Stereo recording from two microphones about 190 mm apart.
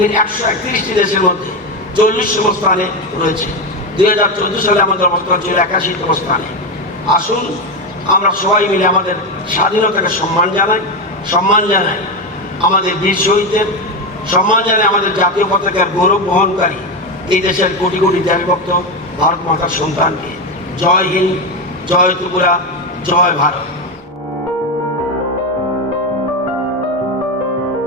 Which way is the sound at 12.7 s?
45° left (ahead or behind).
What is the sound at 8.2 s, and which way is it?
A man's voice, 45° left (ahead or behind).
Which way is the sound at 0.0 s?
45° left (ahead or behind).